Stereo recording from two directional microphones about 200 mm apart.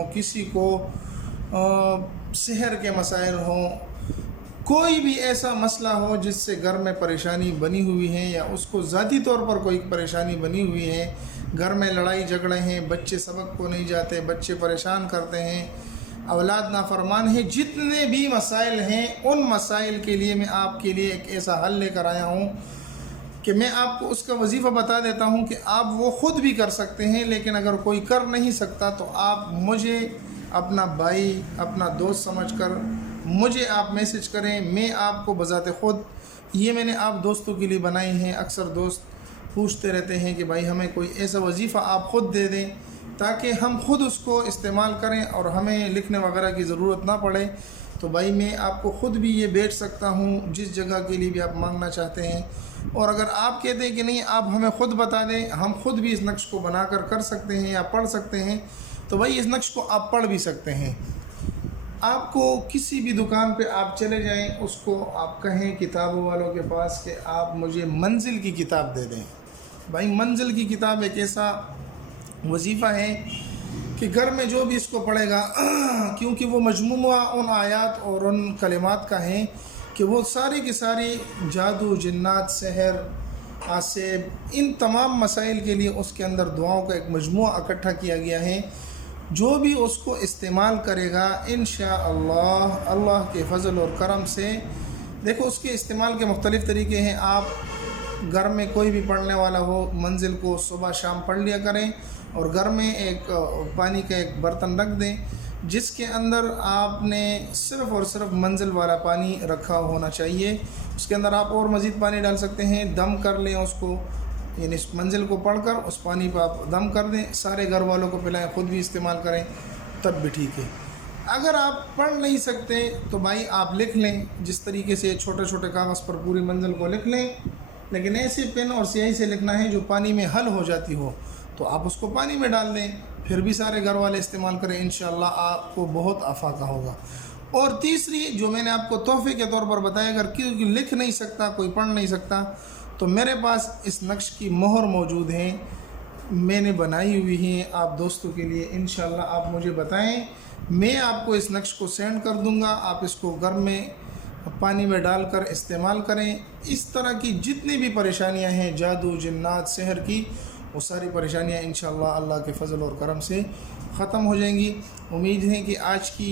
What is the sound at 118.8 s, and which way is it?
A man's voice, 45° right (ahead or behind).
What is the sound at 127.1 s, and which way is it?
A man's voice, 60° right (ahead or behind).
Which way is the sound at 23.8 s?
50° right (ahead or behind).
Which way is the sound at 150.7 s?
50° right (ahead or behind).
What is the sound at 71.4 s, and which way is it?
Speech, 50° right (ahead or behind).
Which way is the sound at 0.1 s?
50° right (ahead or behind).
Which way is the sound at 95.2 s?
50° right (ahead or behind).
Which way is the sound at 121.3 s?
50° right (ahead or behind).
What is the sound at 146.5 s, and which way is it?
Speech, 50° right (ahead or behind).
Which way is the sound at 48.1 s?
50° right (ahead or behind).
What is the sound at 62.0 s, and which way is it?
Speech, 50° right (ahead or behind).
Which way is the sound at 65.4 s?
60° right (ahead or behind).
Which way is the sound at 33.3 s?
55° right (ahead or behind).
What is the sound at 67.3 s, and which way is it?
Speech, 55° right (ahead or behind).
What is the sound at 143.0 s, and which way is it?
Speech, 50° right (ahead or behind).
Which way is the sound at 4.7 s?
55° right (ahead or behind).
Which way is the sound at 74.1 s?
45° right (ahead or behind).